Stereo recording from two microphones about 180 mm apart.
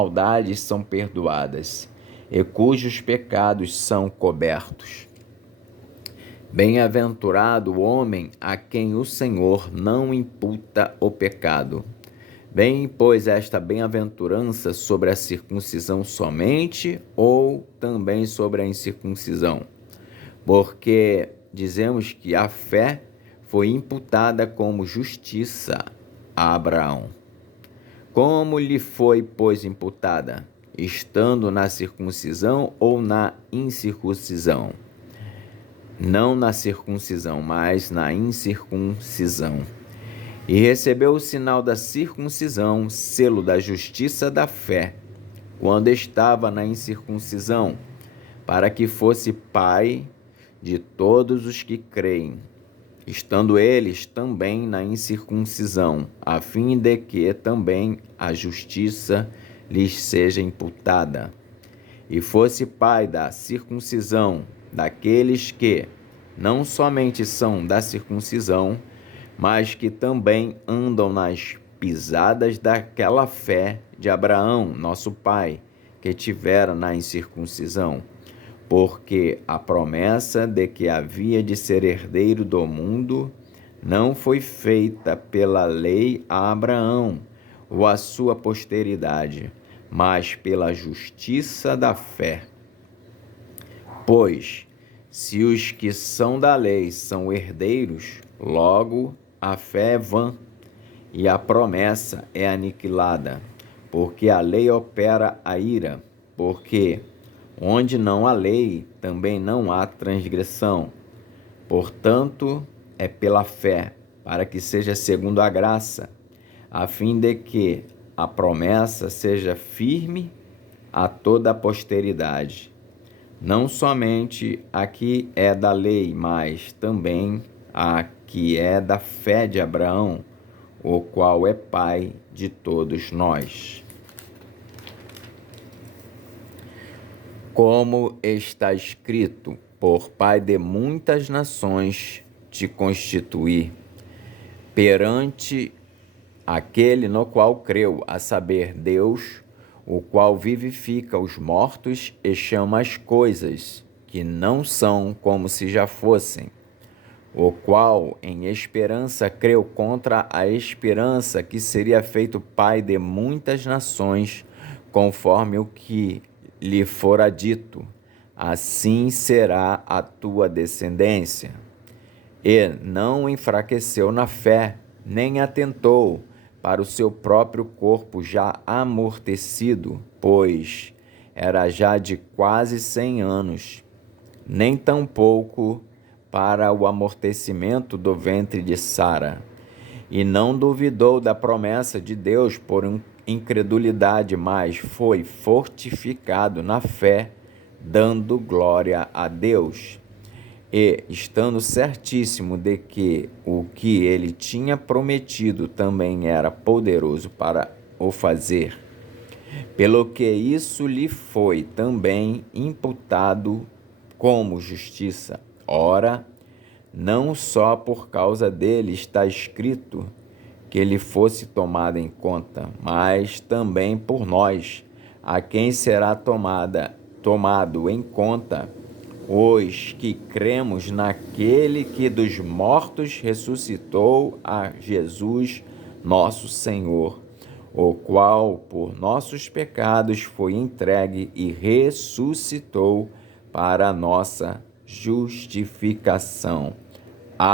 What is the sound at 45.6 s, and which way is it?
Speech, 60° left (ahead or behind).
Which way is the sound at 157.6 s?
50° right (ahead or behind).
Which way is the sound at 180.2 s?
50° right (ahead or behind).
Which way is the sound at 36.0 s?
55° left (ahead or behind).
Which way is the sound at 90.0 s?
45° left (ahead or behind).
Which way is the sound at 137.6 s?
60° right (ahead or behind).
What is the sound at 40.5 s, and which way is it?
Speech, 55° left (ahead or behind).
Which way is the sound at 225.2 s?
30° right (ahead or behind).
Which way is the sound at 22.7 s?
55° left (ahead or behind).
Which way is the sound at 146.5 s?
50° right (ahead or behind).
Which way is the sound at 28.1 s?
60° left (ahead or behind).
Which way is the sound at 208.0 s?
45° right (ahead or behind).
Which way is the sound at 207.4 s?
25° right (ahead or behind).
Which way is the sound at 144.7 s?
50° right (ahead or behind).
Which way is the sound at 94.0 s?
50° left (ahead or behind).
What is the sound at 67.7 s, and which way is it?
Speech, 50° left (ahead or behind).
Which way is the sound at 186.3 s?
40° right (ahead or behind).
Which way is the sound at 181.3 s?
40° right (ahead or behind).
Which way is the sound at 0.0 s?
35° right (ahead or behind).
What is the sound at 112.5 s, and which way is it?
Speech, 45° left (ahead or behind).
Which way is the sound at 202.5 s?
35° right (ahead or behind).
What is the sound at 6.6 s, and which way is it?
Speech, 55° left (ahead or behind).